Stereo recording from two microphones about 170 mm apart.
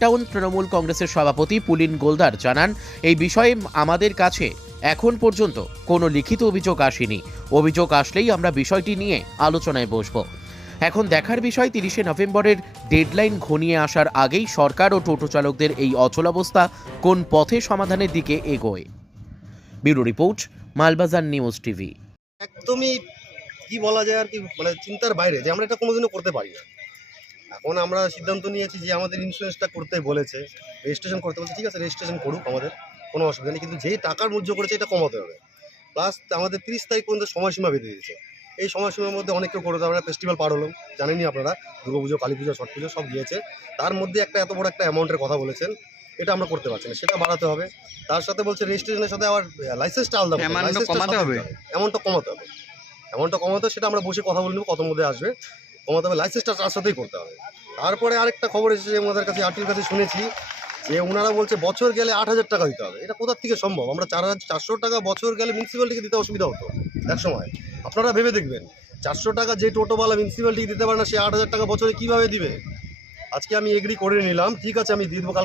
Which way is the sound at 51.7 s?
35° right (ahead or behind).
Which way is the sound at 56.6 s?
35° right (ahead or behind).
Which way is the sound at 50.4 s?
5° right (ahead or behind).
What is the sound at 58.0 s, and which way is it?
Speech, 35° right (ahead or behind).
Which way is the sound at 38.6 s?
40° right (ahead or behind).